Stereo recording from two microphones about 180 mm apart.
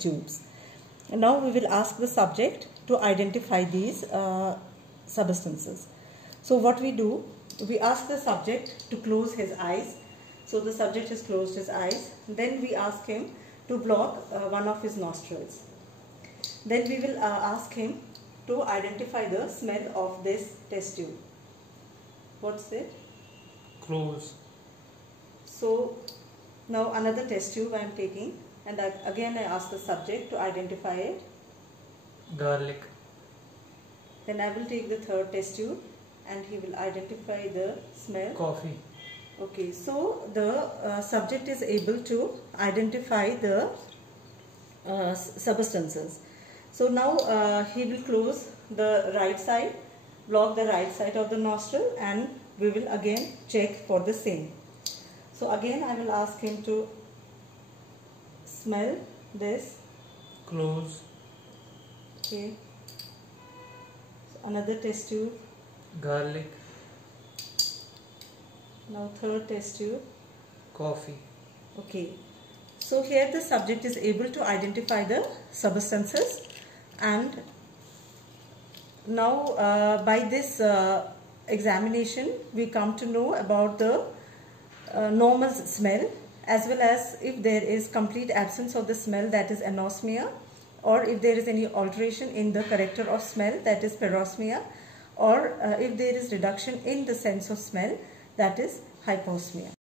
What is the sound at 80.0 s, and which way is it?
A woman's voice, 70° right (ahead or behind).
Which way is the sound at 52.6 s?
55° right (ahead or behind).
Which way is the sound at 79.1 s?
70° right (ahead or behind).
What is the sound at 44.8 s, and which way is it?
A man's voice, 50° right (ahead or behind).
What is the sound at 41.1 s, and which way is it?
Speech, 60° right (ahead or behind).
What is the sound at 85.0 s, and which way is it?
A woman's voice, 70° right (ahead or behind).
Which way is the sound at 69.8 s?
35° right (ahead or behind).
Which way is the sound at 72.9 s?
65° right (ahead or behind).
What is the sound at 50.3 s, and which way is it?
A man's voice, 45° right (ahead or behind).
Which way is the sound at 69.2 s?
50° right (ahead or behind).